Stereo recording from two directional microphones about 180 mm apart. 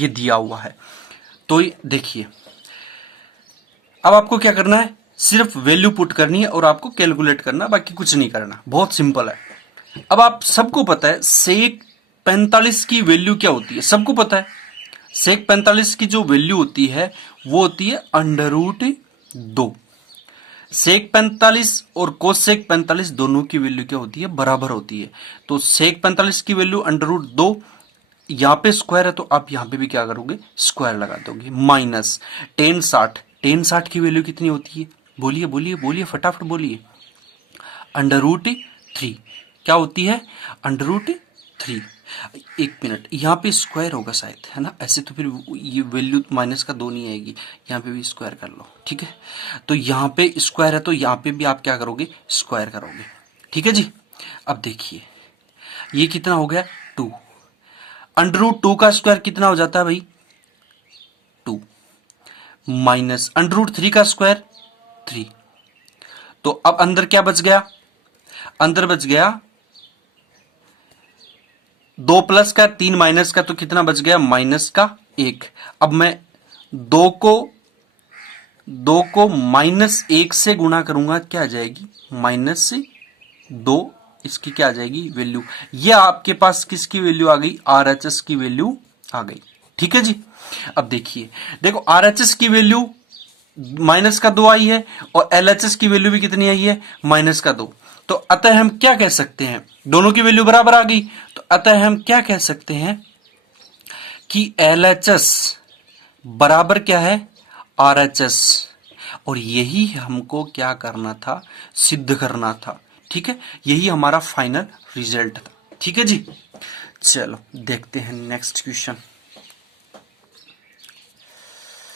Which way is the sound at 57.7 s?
25° left (ahead or behind).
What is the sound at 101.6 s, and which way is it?
Speech, 30° left (ahead or behind).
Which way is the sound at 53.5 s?
25° left (ahead or behind).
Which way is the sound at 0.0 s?
10° left (ahead or behind).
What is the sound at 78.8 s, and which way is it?
Speech, 25° left (ahead or behind).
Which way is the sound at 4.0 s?
30° left (ahead or behind).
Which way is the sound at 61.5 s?
30° left (ahead or behind).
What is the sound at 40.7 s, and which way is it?
Speech, 30° left (ahead or behind).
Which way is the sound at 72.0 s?
25° left (ahead or behind).